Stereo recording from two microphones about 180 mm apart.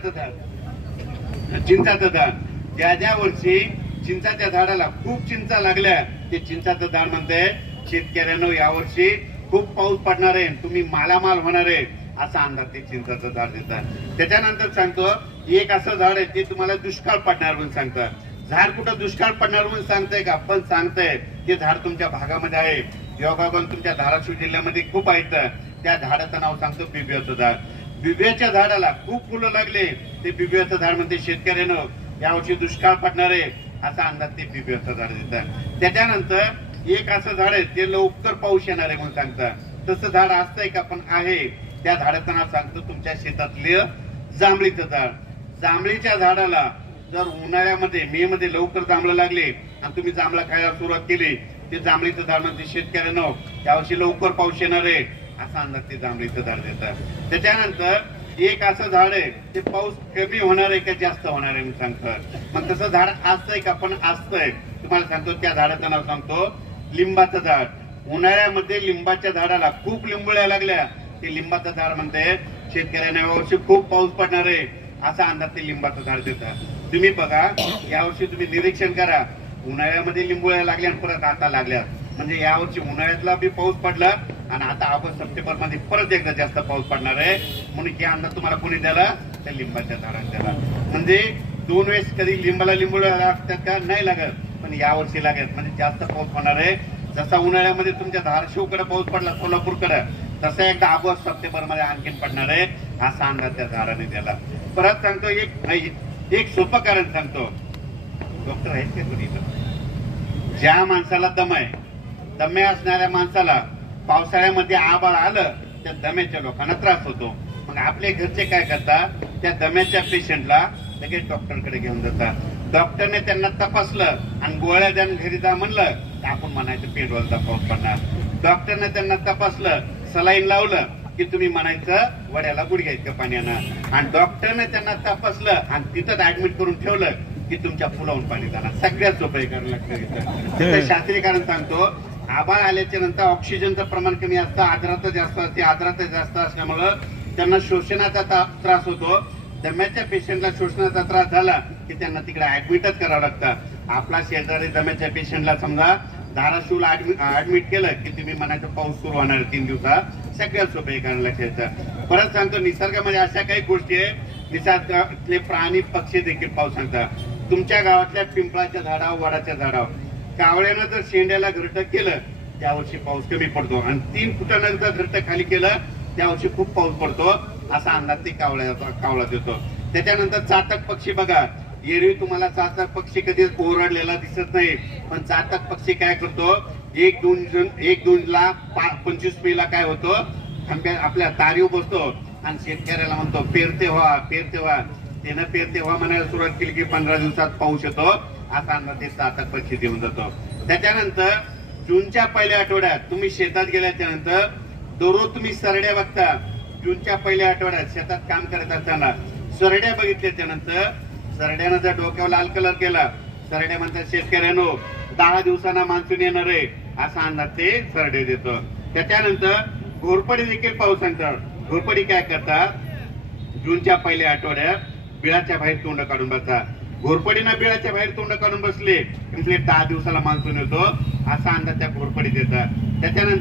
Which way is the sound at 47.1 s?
45° right (ahead or behind).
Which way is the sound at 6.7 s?
45° right (ahead or behind).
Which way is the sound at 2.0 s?
45° right (ahead or behind).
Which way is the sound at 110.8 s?
50° right (ahead or behind).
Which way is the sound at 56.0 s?
45° right (ahead or behind).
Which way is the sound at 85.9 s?
45° right (ahead or behind).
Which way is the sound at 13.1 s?
45° right (ahead or behind).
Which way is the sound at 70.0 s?
45° right (ahead or behind).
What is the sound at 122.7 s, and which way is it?
A man's voice, 50° right (ahead or behind).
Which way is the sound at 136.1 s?
45° right (ahead or behind).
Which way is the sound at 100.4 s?
50° right (ahead or behind).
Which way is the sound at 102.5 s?
45° right (ahead or behind).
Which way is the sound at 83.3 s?
45° right (ahead or behind).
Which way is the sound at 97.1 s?
45° right (ahead or behind).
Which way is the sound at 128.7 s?
45° right (ahead or behind).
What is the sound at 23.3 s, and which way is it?
A man's voice, 45° right (ahead or behind).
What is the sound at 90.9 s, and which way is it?
A man's voice, 45° right (ahead or behind).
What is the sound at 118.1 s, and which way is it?
A man's voice, 45° right (ahead or behind).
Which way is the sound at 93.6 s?
45° right (ahead or behind).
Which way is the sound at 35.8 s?
45° right (ahead or behind).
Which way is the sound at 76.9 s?
45° right (ahead or behind).